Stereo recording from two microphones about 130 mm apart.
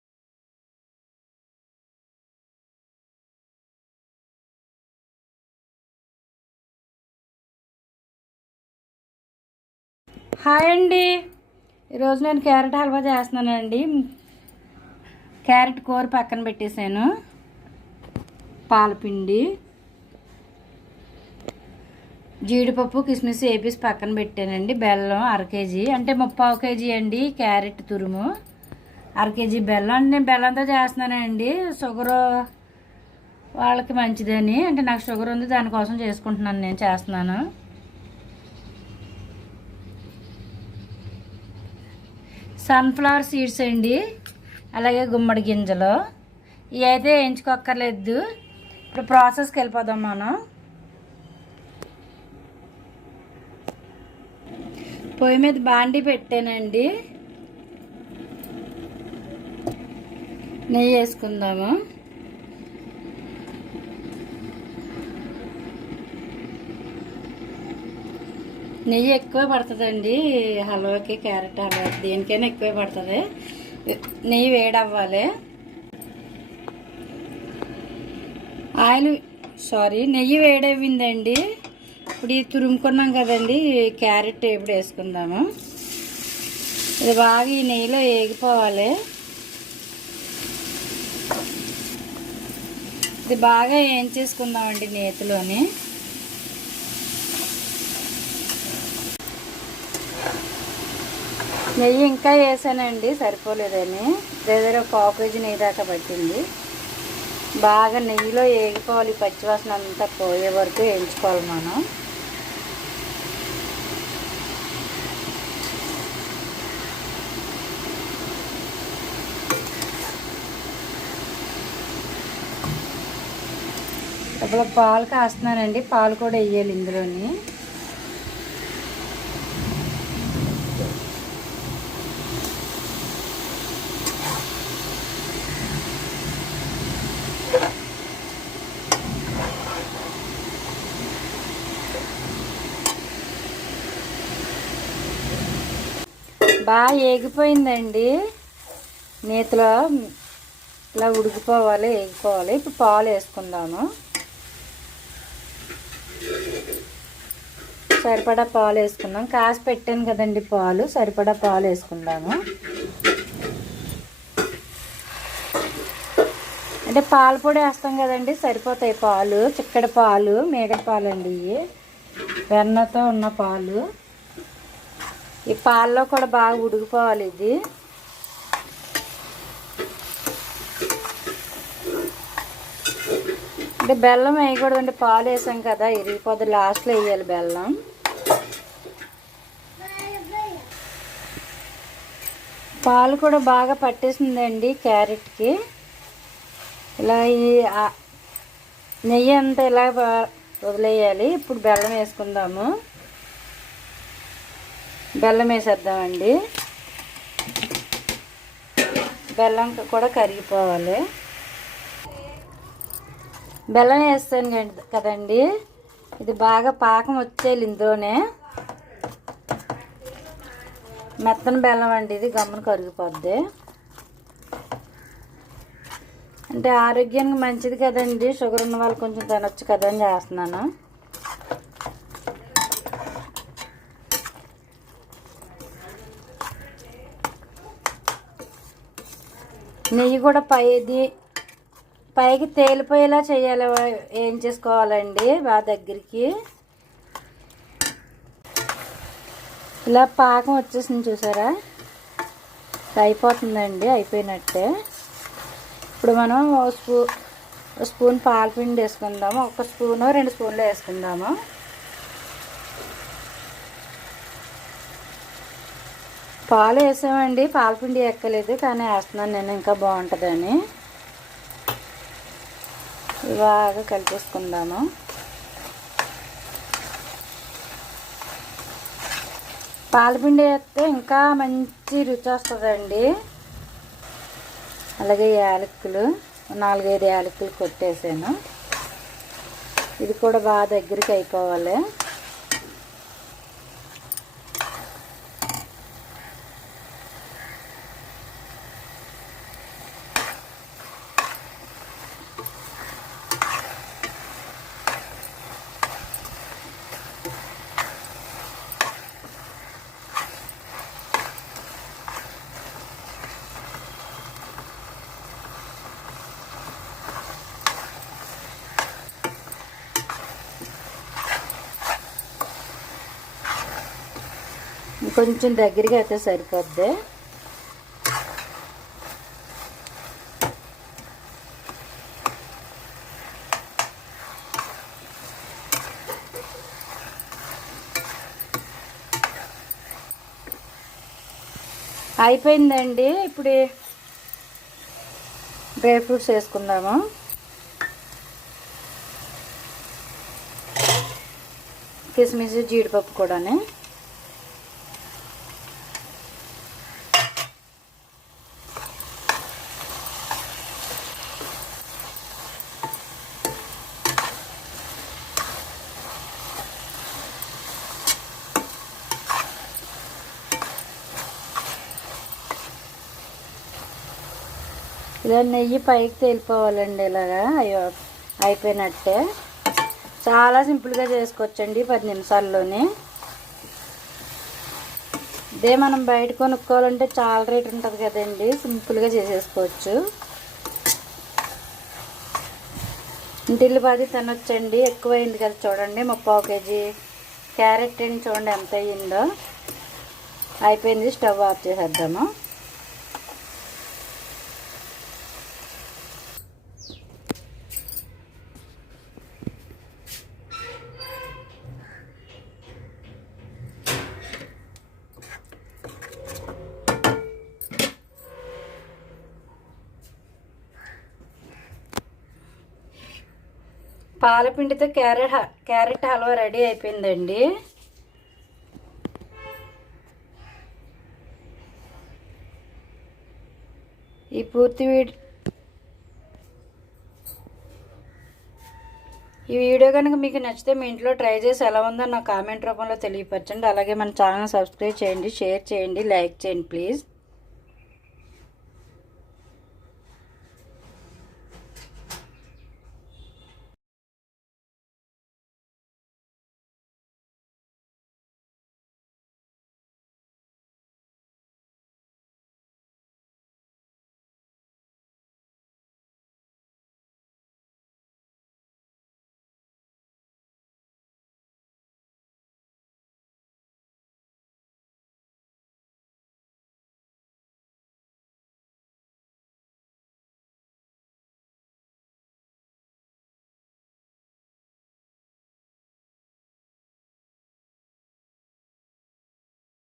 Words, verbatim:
Hi అండి, ఈరోజు నేను క్యారెట్ హల్వా చేస్తున్నానండి. క్యారెట్ కూర పక్కన పెట్టేశాను. పాలపిండి, జీడిపప్పు, కిస్మిస్ వేపేసి పక్కన పెట్టానండి. బెల్లం అర కేజీ, అంటే ముప్పావు కేజీ అండి. క్యారెట్ తురుము అర కేజీ బెల్లం. అంటే నేను బెల్లంతో చేస్తున్నానండి. షుగర్ వాళ్ళకి మంచిదని, అంటే నాకు షుగర్ ఉంది, దానికోసం చేసుకుంటున్నాను, నేను చేస్తున్నాను. సన్ఫ్లవర్ సీడ్స్ అండి, అలాగే గుమ్మడి గింజలు. ఇవి అయితే వేయించుకోక్కర్లేదు. ఇప్పుడు ప్రాసెస్కి వెళ్ళిపోదాం మనం. పొయ్యి మీద బాండి పెట్టానండి. నెయ్యి వేసుకుందాము. నెయ్యి ఎక్కువ పడుతుందండి హల్వాకి, క్యారెట్ హల్వా దేనికైనా ఎక్కువే పడుతుంది. నెయ్యి వేడవ్వాలి. ఆయిల్ సారీ నెయ్యి వేడవ్విందండి. ఇప్పుడు ఇది తురుముకున్నాం కదండి, క్యారెట్ ఇప్పుడు వేసుకుందాము. ఇది బాగా ఈ నెయ్యిలో వేగిపోవాలి. ఇది బాగా వేయించేసుకుందామండి నేతిలోని. నెయ్యి ఇంకా వేసానండి, సరిపోలేదని. దగ్గర పావు కేజీ నెయ్యి దాకా పట్టింది. బాగా నెయ్యిలో వేగిపోవాలి, పచ్చివాసన అంతా పోయే వరకు వేయించుకోవాలి మనం. ఇప్పుడు పాలు కాస్తున్నానండి. పాలు కూడా వేయాలి ఇందులోని. బాగా వేగిపోయిందండి నేతిలో, ఇలా ఉడికిపోవాలి, వేగిపోవాలి. ఇప్పుడు పాలు వేసుకుందాము. సరిపడా పాలు వేసుకుందాం. కాసి పెట్టాను కదండి పాలు, సరిపడా పాలు వేసుకుందాము. అంటే పాలు పొడి వేస్తాం కదండి, సరిపోతాయి పాలు. చిక్కడి పాలు, మేగడి పాలు అండి, ఇవి వెన్నతో ఉన్న పాలు. ఈ పాలలో కూడా బాగా ఉడికిపోవాలి ఇది. అంటే బెల్లం వేయకూడదండి, పాలు వేసాం కదా, ఇరిగిపోద్ది. లాస్ట్లో వేయాలి బెల్లం. పాలు కూడా బాగా పట్టేసిందండి క్యారెట్కి. ఇలా ఈ నెయ్యి అంతా ఇలా వదిలేయాలి. ఇప్పుడు బెల్లం వేసుకుందాము. బెల్లం వేసేద్దామండి. బెల్లం కూడా కరిగిపోవాలి. బెల్లం వేస్తాను కదండి, ఇది బాగా పాకం వచ్చేయాలి ఇందులోనే. మెత్తన బెల్లం అండి ఇది, గమ్మున కరిగిపోద్ది. అంటే ఆరోగ్యానికి మంచిది కదండి, షుగర్ ఉన్న వాళ్ళు కొంచెం తినొచ్చు కదా అని చేస్తున్నాను. నెయ్యి కూడా పైది పైకి తేలిపోయేలా చేయాలి, ఏం చేసుకోవాలండి బాగా దగ్గరికి. ఇలా పాకం వచ్చేసింది చూసారా, అయిపోతుందండి, అయిపోయినట్టే. ఇప్పుడు మనం ఓ స్పూ స్పూన్ పాలపిండి వేసుకుందాము. ఒక స్పూను రెండు స్పూన్లు వేసుకుందాము. పాలు వేసామండి, పాలపిండి ఎక్కలేదు కానీ వేస్తున్నాను నేను, ఇంకా బాగుంటుందని. బాగా కలిపేసుకుందాము. పాలపిండి వేస్తే ఇంకా మంచి రుచి వస్తుందండి. అలాగే యాలకులు, నాలుగైదు యాలకులు కొట్టేసాను. ఇది కూడా బాగా దగ్గరికి అయిపోవాలి. కొంచెం దగ్గరగా అయితే సరిపోద్ది. అయిపోయిందండి. ఇప్పుడు డ్రై ఫ్రూట్స్ వేసుకుందాము. కిస్మిస్, జీడిపప్పు కూడానే. ఇలా నెయ్యి పైకి తేలిపోవాలండి. ఇలాగా అయ్యో అయిపోయినట్టే. చాలా సింపుల్గా చేసుకోవచ్చండి పది నిమిషాల్లోనే. ఇదే మనం బయట కొనుక్కోవాలంటే చాలా రేట్ ఉంటుంది కదండి, సింపుల్గా చేసేసుకోవచ్చు. ఇంటిల్లి పది తినొచ్చండి. ఎక్కువ అయింది కదా చూడండి, ముప్పావు కేజీ క్యారెట్ అండి, చూడండి ఎంత అయ్యిందో. అయిపోయింది, స్టవ్ ఆఫ్ చేసేద్దాము. పాలపిండితో క్యారెట్ క్యారెట్ హల్వా రెడీ అయిపోయిందండి. ఈ పూర్తి వీడియో ఈ వీడియో కనుక మీకు నచ్చితే మీ ఇంట్లో ట్రై చేసి ఎలా ఉందో నా కామెంట్ రూపంలో తెలియపరచండి. అలాగే మన ఛానల్ సబ్స్క్రైబ్ చేయండి, షేర్ చేయండి, లైక్ చేయండి ప్లీజ్.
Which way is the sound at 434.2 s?
5° left (ahead or behind).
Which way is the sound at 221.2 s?
20° right (ahead or behind).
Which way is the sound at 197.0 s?
10° right (ahead or behind).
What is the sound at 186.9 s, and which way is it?
Speech, 5° right (ahead or behind).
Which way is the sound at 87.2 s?
85° right.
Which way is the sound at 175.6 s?
35° right (ahead or behind).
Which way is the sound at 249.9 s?
20° right (ahead or behind).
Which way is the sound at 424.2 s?
5° left (ahead or behind).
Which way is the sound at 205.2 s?
Centre (ahead or behind).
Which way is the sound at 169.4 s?
Centre (ahead or behind).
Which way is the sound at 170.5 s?
15° right (ahead or behind).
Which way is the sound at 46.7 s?
Centre (ahead or behind).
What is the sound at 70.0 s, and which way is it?
Speech, 85° right.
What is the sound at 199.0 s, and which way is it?
Speech, 10° right (ahead or behind).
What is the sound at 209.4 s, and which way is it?
Speech, 5° right (ahead or behind).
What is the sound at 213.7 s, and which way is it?
A woman's voice, 35° right (ahead or behind).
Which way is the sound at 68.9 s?
90° right.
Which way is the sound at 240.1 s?
25° right (ahead or behind).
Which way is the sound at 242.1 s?
25° right (ahead or behind).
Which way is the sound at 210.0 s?
Centre (ahead or behind).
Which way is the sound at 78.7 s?
90° right.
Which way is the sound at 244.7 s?
25° right (ahead or behind).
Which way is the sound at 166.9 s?
15° right (ahead or behind).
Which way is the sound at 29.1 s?
15° left (ahead or behind).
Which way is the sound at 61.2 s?
90° right.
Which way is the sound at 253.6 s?
25° right (ahead or behind).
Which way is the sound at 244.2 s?
35° right (ahead or behind).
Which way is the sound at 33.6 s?
10° left (ahead or behind).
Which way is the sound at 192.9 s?
5° right (ahead or behind).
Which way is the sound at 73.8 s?
90° right.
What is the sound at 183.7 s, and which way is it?
Speech, centre (ahead or behind).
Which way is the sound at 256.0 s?
25° right (ahead or behind).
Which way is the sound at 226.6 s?
20° right (ahead or behind).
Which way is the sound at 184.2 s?
15° right (ahead or behind).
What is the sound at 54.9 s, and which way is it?
A woman's voice, 90° right.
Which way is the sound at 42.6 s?
Centre (ahead or behind).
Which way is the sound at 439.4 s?
Centre (ahead or behind).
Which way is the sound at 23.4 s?
5° left (ahead or behind).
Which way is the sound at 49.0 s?
10° right (ahead or behind).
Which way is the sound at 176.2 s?
15° right (ahead or behind).